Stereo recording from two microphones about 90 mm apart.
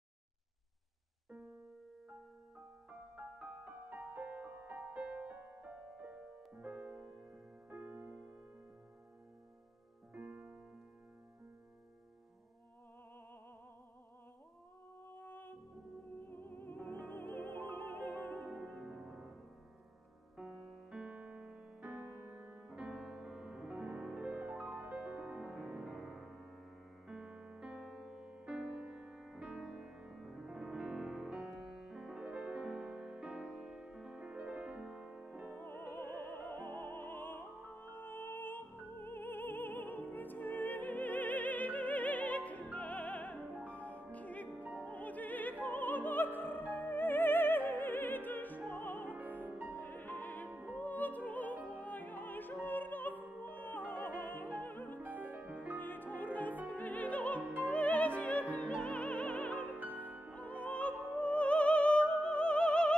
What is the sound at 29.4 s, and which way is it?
Music, 5° right (ahead or behind).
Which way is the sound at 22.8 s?
5° right (ahead or behind).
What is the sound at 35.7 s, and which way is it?
Music, 25° left (ahead or behind).